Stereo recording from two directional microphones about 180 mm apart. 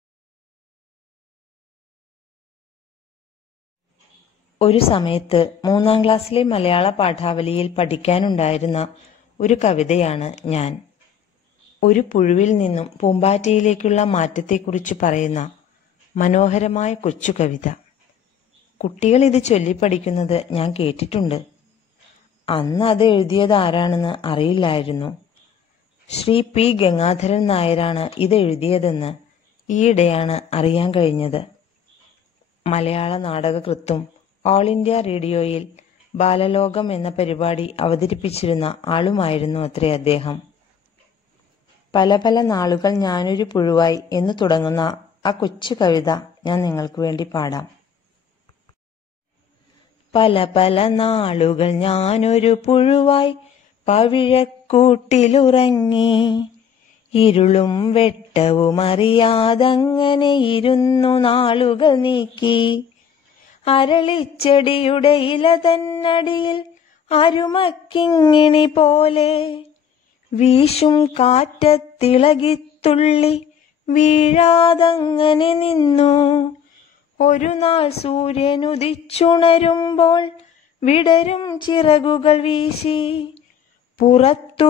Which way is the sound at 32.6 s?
35° left (ahead or behind).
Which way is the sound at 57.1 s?
30° left (ahead or behind).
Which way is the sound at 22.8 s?
30° left (ahead or behind).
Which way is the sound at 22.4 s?
30° left (ahead or behind).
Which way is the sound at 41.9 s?
25° left (ahead or behind).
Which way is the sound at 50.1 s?
30° left (ahead or behind).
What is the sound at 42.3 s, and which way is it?
A woman's voice, 20° left (ahead or behind).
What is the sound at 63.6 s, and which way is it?
Speech, 30° left (ahead or behind).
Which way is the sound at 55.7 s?
25° left (ahead or behind).